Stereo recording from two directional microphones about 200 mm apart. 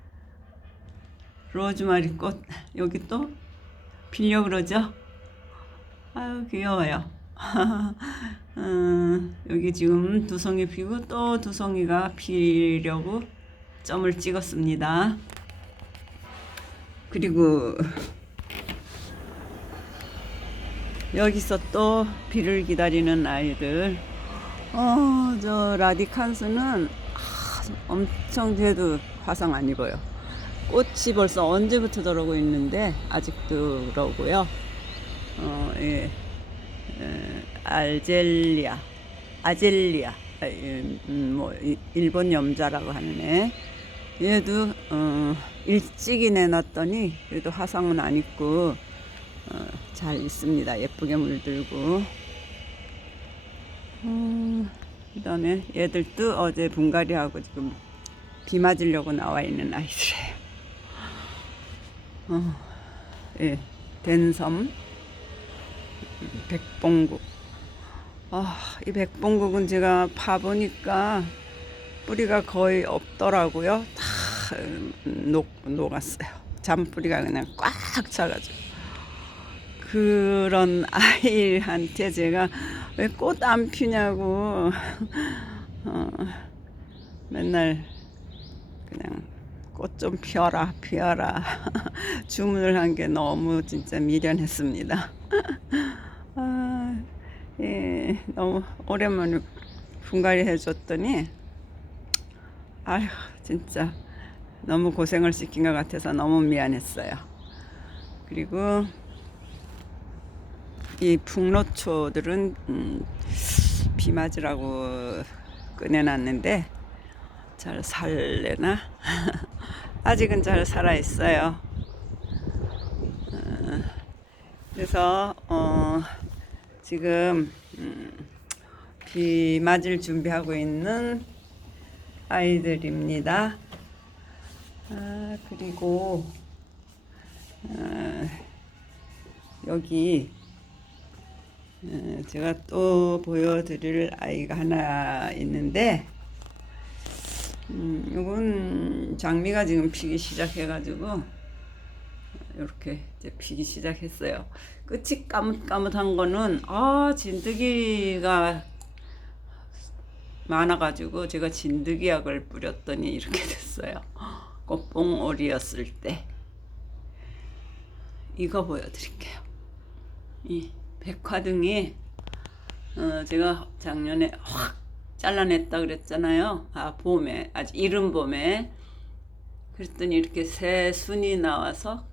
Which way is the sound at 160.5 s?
5° right (ahead or behind).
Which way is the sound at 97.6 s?
10° left (ahead or behind).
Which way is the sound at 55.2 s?
10° right (ahead or behind).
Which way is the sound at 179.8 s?
5° right (ahead or behind).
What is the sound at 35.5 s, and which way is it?
Speech, 15° right (ahead or behind).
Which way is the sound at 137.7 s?
Centre (ahead or behind).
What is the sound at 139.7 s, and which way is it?
Speech, 10° left (ahead or behind).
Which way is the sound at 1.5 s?
Centre (ahead or behind).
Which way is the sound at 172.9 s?
10° right (ahead or behind).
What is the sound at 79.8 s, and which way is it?
Speech, 5° left (ahead or behind).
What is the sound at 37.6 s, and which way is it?
Speech, 10° right (ahead or behind).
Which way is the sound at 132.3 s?
5° left (ahead or behind).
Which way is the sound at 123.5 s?
Centre (ahead or behind).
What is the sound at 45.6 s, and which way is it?
Speech, 15° right (ahead or behind).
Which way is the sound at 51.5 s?
35° right (ahead or behind).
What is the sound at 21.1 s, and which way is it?
A woman's voice, 5° left (ahead or behind).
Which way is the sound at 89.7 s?
5° left (ahead or behind).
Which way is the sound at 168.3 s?
Centre (ahead or behind).